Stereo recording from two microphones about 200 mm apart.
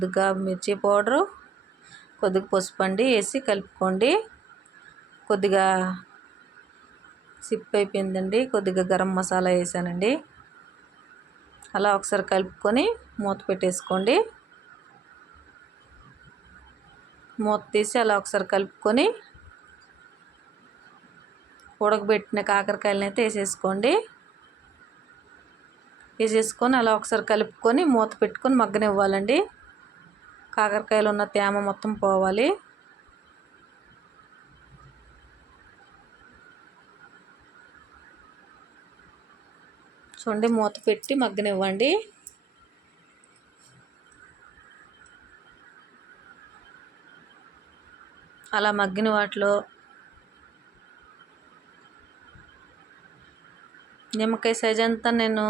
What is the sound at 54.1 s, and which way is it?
Speech, centre (ahead or behind).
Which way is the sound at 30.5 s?
Centre (ahead or behind).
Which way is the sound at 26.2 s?
Centre (ahead or behind).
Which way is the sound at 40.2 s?
Centre (ahead or behind).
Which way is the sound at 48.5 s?
Centre (ahead or behind).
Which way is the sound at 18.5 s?
Centre (ahead or behind).